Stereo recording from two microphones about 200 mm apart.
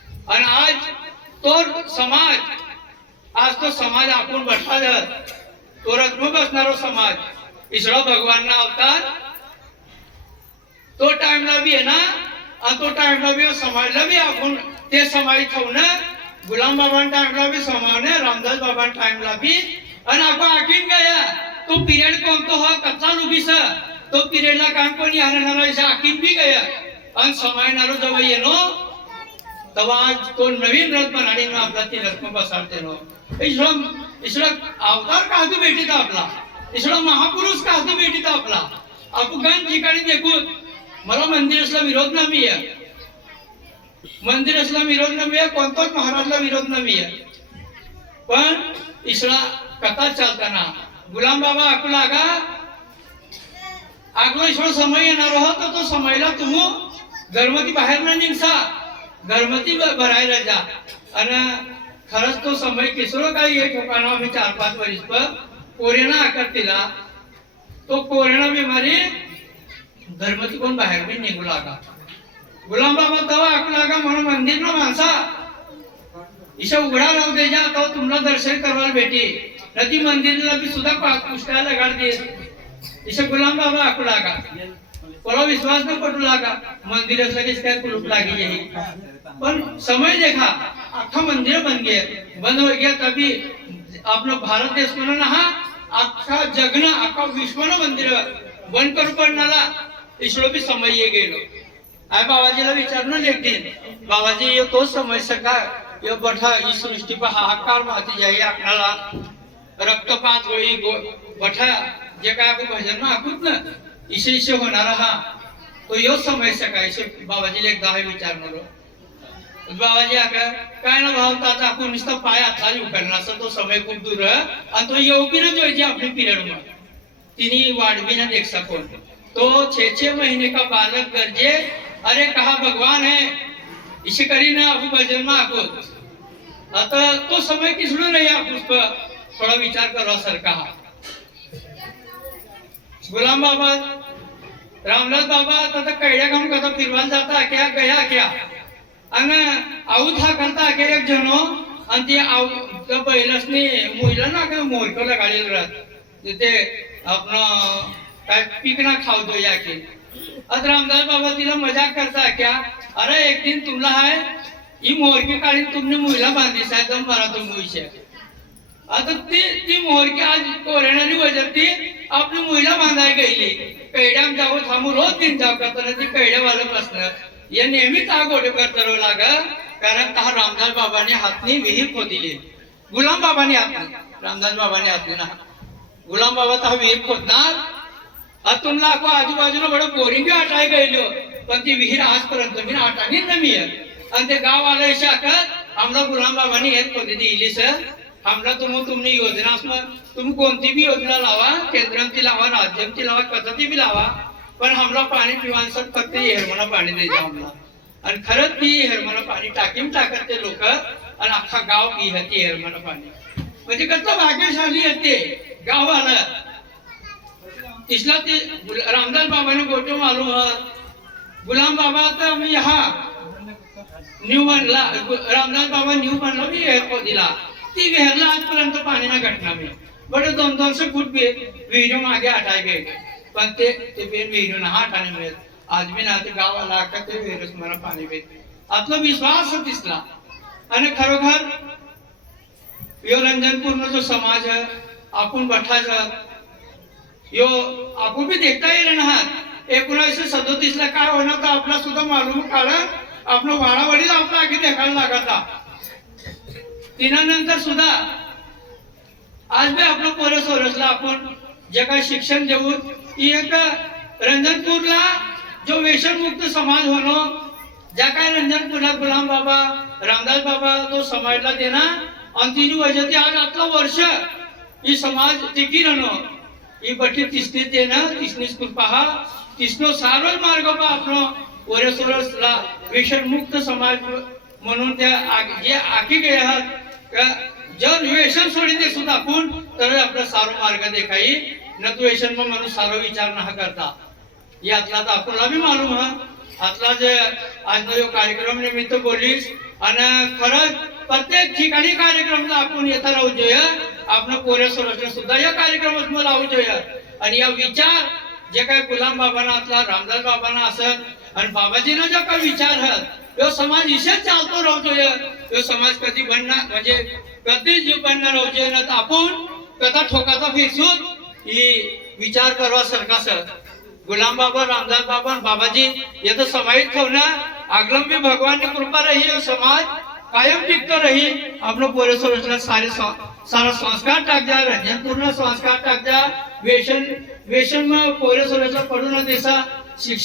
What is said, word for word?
आणि आज तो समाज आज तो समाज आपण बसला तो रत्न बसणारो समाज ईश्वर भगवान ना अवतार तो टाइमला भी है ना और तो टाइमला भी समाजला भी आपण ते समाज ठेवणं गुलाम बाबा टाइमला भी समाने रामदास बाबा टाइमला भी आणि आपण आखीन गया तो पिरियड कोणतो हा कच्चा लुबीस तो पिरियडला काम कोणी आणणार आहे आखीन भी गया आणि समाजनारो जवळ येनो तवा आज तो नवीन रथ बनाडीनो आपला ती रत्न बसाडतेनो ईश्वर ईश्वर अवतार काजू भेटीत आपला ईश्वर महापुरुष काजू भेटीत आपला आपण गण ठिकाणी देखून मला मंदिर असला विरोध नाही आहे मंदिर असला विरोध नाही आहे कोणताच महाराजला विरोध नाही आहे पण ईश्वर कथा चालताना गुलाम बाबा आकू लागा आगलो ईश्वर समय येणार होत तो समयला तुम्ही घरमती बाहेर न निघसा घरमती भरायला जा आणि खरंच तो समय किसरो काही एक ठिकाणा आम्ही चार पाच वर्ष पर कोरोना आकारतीला तो कोरोना बिमारी घरमती कोण बाहेर भी निघू लागा गुलाम बाबा तवा आकू लागा म्हणून मंदिर न माणसा ईशा उघडा राहू दे जा तो तुम्हाला दर्शन करायला भेटी नदी मंदिरला भी सुद्धा पुष्टायला गाड दे ईशा गुलाम बाबा आकू लागा कोला विश्वास न पटू लागा मंदिर असलं की काय कुलूप लागी यही पण समय देखा आखा मंदिर बन गए बंद हो गया तभी अपना भारत देश में ना आखा जगन आखा विश्व न मंदिर बंद करू पडणारा ईश्वर भी समय ये गेलो आय बाबाजीला विचारणं लेखतील बाबाजी ये तो समय सका ये बठा इस सृष्टि पर हाहाकार माती जाई आपणाला रक्तपात होई बठा जे काय आपण भजन में आखूत ना इसे इसे होणारा हा तो यो समय सका इसे बाबाजीला एक दहा विचारणार बाबाजी आका काय ना भावता आपण नुसतं पाय हातला उकडणार असं तो समय खूप दूर आणि तो येऊ बी ना जोयची आपली पिरियड में तिनी वाढवी ना देख सको तो छह छह महीने का बालक गर्जे अरे कहा भगवान है इसे करी ना आप भजन में आपको आता तो समय किसने नहीं आप उस पर थोड़ा विचार करो सर कहा गुलाम बाबा रामदास बाबा आता कैड्या काम कसा फिरवायला जाता क्या गया क्या आणि आऊत हा करता के एक जणो आणि ते आऊ त्या पहिलासने मोहिला ना का मोहितला गाडीला राहत ते आपण काय पिकना खावतो या के आज रामदास बाबा तिला मजाक करता क्या अरे एक दिन तुमला है ही मोहरकी काढी तुमने मोहिला बांधी साय दम मारा तो मोहिशे आता ती ती मोहरकी आज कोरोनानी वजती आपली मोहिला बांधाय गेली कैड्याम जावं थांबू रोज दिन जाव करताना ती कैड्या वाजत बसणार या नेहमीच हा गोडे करतारो लाग कारण तहा रामदास बाबाने हातनी विहीर खोदिली गुलाम बाबाने हातनी रामदास बाबाने हातनी ना ગુલામ બાબા તો વિહીર ખોદનાર આ તુમલા આખો આજુબાજુનો બડો બોરિંગ હટાઈ ગયેલો પણ તે વિહીર આજपर्यंत मी हटानी नमी है आणि ते गाव आले शाखत आमला गुलाम बाबांनी हेच पद्धती दिली सर आमला तुम तुमनी योजना तुम कोणती भी योजना लावा केंद्रांची लावा राज्यांची लावा कशाची भी लावा पण हमला पाणी पिवांसाठी फक्त हेरमना पाणी द्यायचं हमला आणि खरंच ती हेरमना पाणी टाकीम टाकत ते लोक आणि अख्खा गाव पी हती हेरमना पाणी म्हणजे कसं भाग्यशाली होते गावाला इसला ते रामदास बाबाने गोटो मालूम है गुलाम बाबा तो मी यहाँ न्यू बनला रामदास बाबा न्यू बनला भी हेर को दिला ती वेहरला आजपर्यंत पाणी ना घटना में बड़े दोन दोन सौ फुट पे वीडियो मागे हटाए गए पण ते ते पे वीडियो ना हटाने में आज भी ना ते गावाला कते वेरस मला पाणी पे आपला विश्वास दिसला आणि खरोखर योरंजन पूर्ण जो समाज है आपण बठाचा यो आपण भी देखता ही रहना एकोणीसशे सदोतीस ला काय होणार तर आपला सुद्धा मालूम काढ आपलं वाडावडीला आपला आगी देखायला लागता तिनानंतर सुद्धा आज भी आपलं पोरस ओरसला आपण जे काही शिक्षण देऊ एक रंजनपूरला जो व्यसनमुक्त समाज होणं ज्या काय रंजनपूरला गुलाम बाबा रामदास बाबा तो समाजला देना आणि तिनी वजह ते आज आतला वर्ष ही समाज टिकी राहणं ही बठी तिसनी देणं तिसनीच कृपा तिसनो सारळ मार्ग बा आपण ओरस ओरसला व्यसनमुक्त समाज म्हणून त्या जे आखी गे आहात जर व्यसन सोडीते सुद्धा आपण तर आपला सारो मार्ग देखाई न तो व्यसन में मनुष्य सारो विचार ना करता ये आतला तो आपल्याला भी मालूम है आतला जे आज जो कार्यक्रम निमित्त बोलीस आणि खरंच प्रत्येक ठिकाणी कार्यक्रमला आपण येता राहू જોઈએ आपण पोरस ओरसला सुद्धा या कार्यक्रमात लावू જોઈએ आणि या विचार जे काय गुलाम बाबांना आतला रामदास बाबांना असत आणि बाबाजींना जो काय विचार आहेत यो समाज इशेच चालतो राहू જોઈએ यो समाज कधी बनणार म्हणजे कधीच जीव बनणार राहू જોઈએ ना आपण कथा ठोकाचा फिरसून ही विचार करवा सरकार सर गुलाम बाबा रामदास बाबा बाबाजी ये तो समाहित ठेवणं आगलम भी भगवान की कृपा रही समाज कायम टिकतो रही आपण पोरस ओरसला सारे सारा संस्कार टाक द्या रंजनपूर्ण संस्कार टाक द्या व्यसन व्यसन में पोरस ओरसला पडू न देसा शिक्षण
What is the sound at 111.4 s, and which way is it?
A man's voice, 45° left (ahead or behind).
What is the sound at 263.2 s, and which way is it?
A man's voice, 50° left (ahead or behind).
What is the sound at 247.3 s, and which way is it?
A man's voice, 50° left (ahead or behind).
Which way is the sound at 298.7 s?
50° left (ahead or behind).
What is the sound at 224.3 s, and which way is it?
A man's voice, 55° left (ahead or behind).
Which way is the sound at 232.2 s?
55° left (ahead or behind).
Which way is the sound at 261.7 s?
50° left (ahead or behind).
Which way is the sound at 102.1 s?
20° left (ahead or behind).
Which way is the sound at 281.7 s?
50° left (ahead or behind).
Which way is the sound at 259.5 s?
50° left (ahead or behind).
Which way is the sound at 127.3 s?
50° left (ahead or behind).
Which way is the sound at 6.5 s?
55° left (ahead or behind).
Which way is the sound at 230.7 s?
55° left (ahead or behind).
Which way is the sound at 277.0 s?
55° left (ahead or behind).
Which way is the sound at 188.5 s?
5° left (ahead or behind).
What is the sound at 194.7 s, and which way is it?
A man's voice, 50° left (ahead or behind).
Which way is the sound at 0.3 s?
50° left (ahead or behind).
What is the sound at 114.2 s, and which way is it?
A man's voice, 55° left (ahead or behind).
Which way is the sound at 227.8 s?
55° left (ahead or behind).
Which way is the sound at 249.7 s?
50° left (ahead or behind).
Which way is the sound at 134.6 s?
50° left (ahead or behind).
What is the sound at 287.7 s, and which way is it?
A man's voice, 50° left (ahead or behind).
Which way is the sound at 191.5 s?
50° left (ahead or behind).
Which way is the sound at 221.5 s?
50° left (ahead or behind).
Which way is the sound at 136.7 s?
50° left (ahead or behind).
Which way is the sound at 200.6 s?
50° left (ahead or behind).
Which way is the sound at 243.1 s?
50° left (ahead or behind).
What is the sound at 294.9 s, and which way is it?
A man's voice, 50° left (ahead or behind).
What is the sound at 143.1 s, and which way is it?
A man's voice, 50° left (ahead or behind).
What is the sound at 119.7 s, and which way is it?
A man's voice, 50° left (ahead or behind).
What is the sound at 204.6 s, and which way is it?
A man's voice, 50° left (ahead or behind).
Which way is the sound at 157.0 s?
50° left (ahead or behind).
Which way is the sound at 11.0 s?
50° left (ahead or behind).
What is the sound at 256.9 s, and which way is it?
A man's voice, 50° left (ahead or behind).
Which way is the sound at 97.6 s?
55° left (ahead or behind).